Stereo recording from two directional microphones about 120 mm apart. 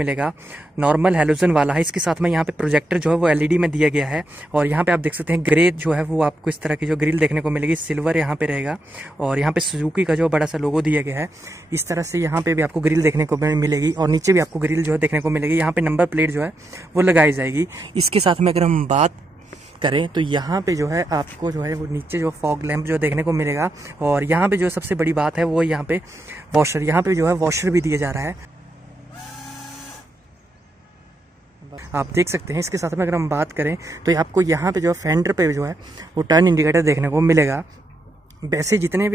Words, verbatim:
मिलेगा, normal halogen वाला है। इसके साथ में यहाँ पे प्रोजेक्टर जो है वो एलईडी में दिया गया है और यहाँ पे आप देख सकते हैं ग्रे जो है वो आपको इस तरह की जो ग्रिल देखने को मिलेगी, सिल्वर यहाँ पे रहेगा और यहाँ पे सुजुकी का जो बड़ा सा लोगो दिया गया है। इस तरह से यहाँ पे भी आपको ग्रिल देखने को मिलेगी और नीचे भी आपको ग्रिल जो है देखने को मिलेगी। यहाँ पे नंबर प्लेट जो है वो लगाई जाएगी। इसके साथ में अगर हम बात करें तो यहाँ पे जो है आपको जो है वो नीचे जो फॉग लैंप जो देखने को मिलेगा और यहाँ पे जो सबसे बड़ी बात है वो यहाँ पे वॉशर, यहाँ पे जो है वॉशर भी दिया जा रहा है, आप देख सकते हैं। इसके साथ में अगर हम बात करें तो आपको यहाँ पे जो है फेंडर पे जो है वो टर्न इंडिकेटर देखने को मिलेगा। वैसे जितने भी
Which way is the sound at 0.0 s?
10° right (ahead or behind).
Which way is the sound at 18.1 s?
55° right (ahead or behind).